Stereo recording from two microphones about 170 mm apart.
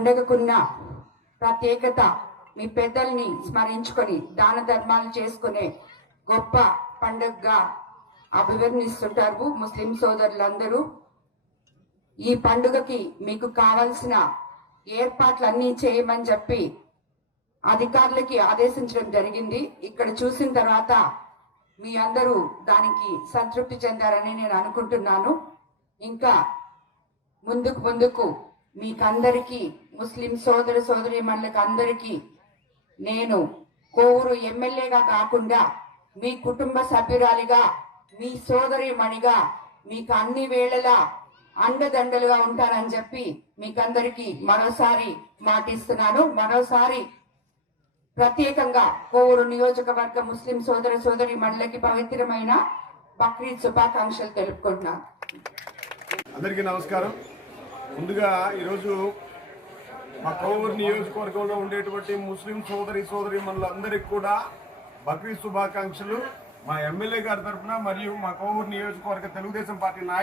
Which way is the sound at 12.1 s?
75° left (ahead or behind).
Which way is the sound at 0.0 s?
75° left (ahead or behind).